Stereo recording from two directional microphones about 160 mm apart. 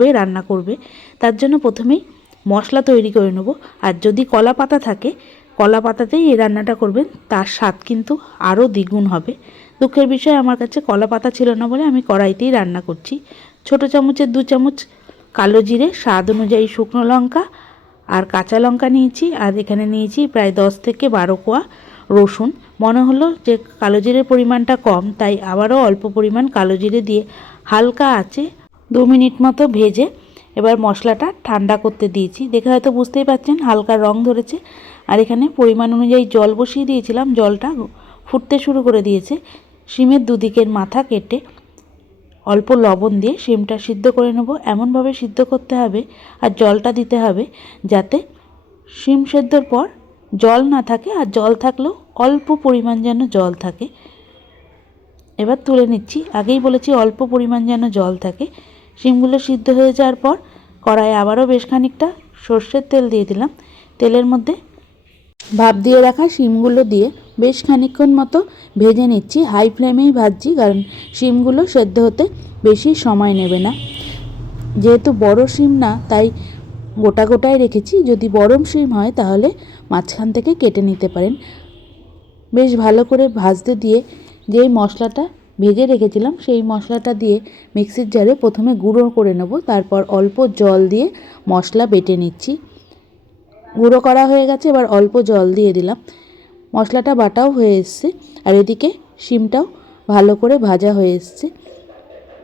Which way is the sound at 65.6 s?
20° left (ahead or behind).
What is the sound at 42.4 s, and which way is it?
Speech, 5° left (ahead or behind).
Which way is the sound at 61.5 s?
5° left (ahead or behind).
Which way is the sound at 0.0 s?
10° left (ahead or behind).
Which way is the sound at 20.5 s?
10° left (ahead or behind).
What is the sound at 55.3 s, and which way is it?
Speech, 5° left (ahead or behind).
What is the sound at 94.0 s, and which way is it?
A woman's voice, 20° left (ahead or behind).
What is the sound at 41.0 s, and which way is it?
Speech, 10° left (ahead or behind).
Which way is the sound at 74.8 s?
25° left (ahead or behind).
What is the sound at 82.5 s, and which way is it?
A woman's voice, 20° left (ahead or behind).